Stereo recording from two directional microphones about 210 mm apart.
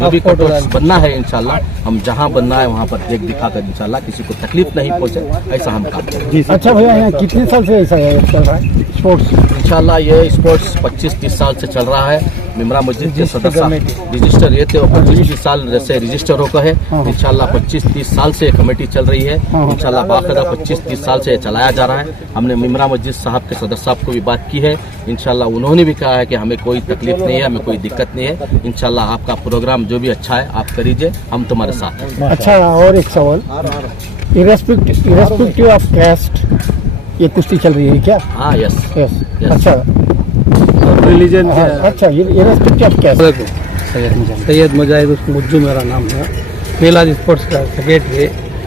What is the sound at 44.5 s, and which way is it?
Speech, 5° right (ahead or behind).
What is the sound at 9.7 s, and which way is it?
Speech, 10° left (ahead or behind).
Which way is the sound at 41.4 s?
35° right (ahead or behind).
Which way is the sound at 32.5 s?
35° right (ahead or behind).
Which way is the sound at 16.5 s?
5° left (ahead or behind).